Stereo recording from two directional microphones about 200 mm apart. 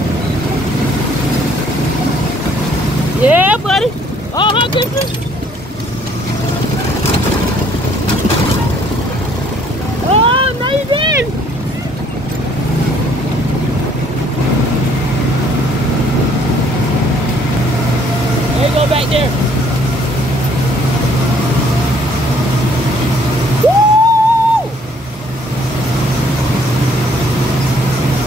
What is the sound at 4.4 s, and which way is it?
Vehicle, 25° left (ahead or behind).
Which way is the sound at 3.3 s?
10° right (ahead or behind).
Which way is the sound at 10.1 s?
25° right (ahead or behind).